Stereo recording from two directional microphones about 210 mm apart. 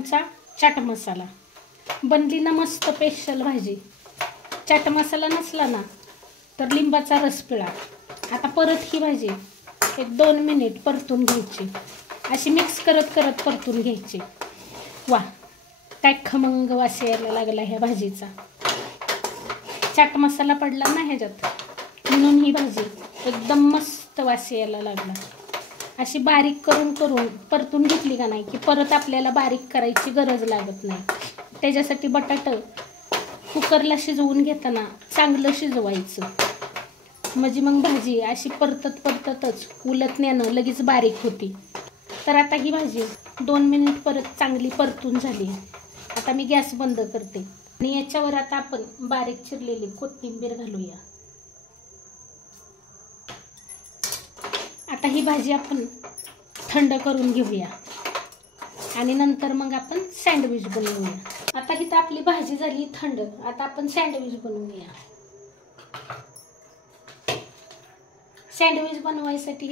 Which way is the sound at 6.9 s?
40° left (ahead or behind).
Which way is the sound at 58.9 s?
35° left (ahead or behind).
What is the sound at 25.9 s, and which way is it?
Speech, 40° left (ahead or behind).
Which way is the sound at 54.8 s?
35° left (ahead or behind).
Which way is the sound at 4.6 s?
35° left (ahead or behind).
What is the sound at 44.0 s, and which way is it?
Speech, 35° left (ahead or behind).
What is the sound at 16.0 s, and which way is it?
Speech, 35° left (ahead or behind).